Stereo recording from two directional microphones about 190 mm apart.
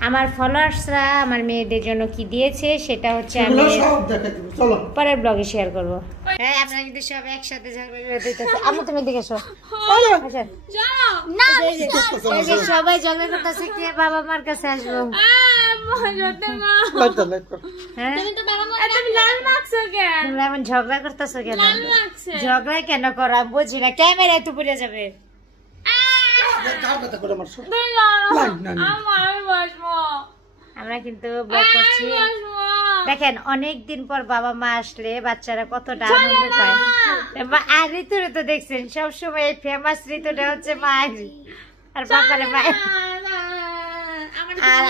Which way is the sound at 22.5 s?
10° left (ahead or behind).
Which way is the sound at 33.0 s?
Centre (ahead or behind).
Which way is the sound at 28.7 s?
20° right (ahead or behind).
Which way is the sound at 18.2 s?
30° left (ahead or behind).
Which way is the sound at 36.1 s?
15° right (ahead or behind).